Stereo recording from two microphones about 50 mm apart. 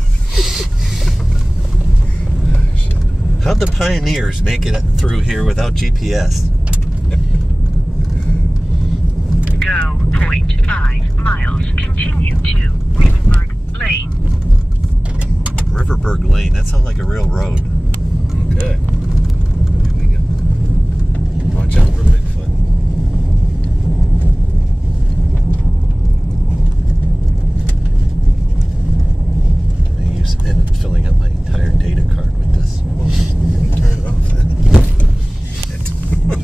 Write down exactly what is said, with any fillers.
How'd the pioneers make it through here without G P S? Go zero point five miles. Continue to Riverberg Lane. Riverberg Lane. That sounds like a real road. Okay. Here we go. Watch out for Bigfoot. I use end up filling up my entire data card with this. Turn it off then.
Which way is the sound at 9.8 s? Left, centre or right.
Left.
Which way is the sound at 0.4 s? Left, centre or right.
Centre.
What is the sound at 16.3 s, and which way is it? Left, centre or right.
Speech, centre.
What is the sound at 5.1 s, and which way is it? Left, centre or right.
Speech, centre.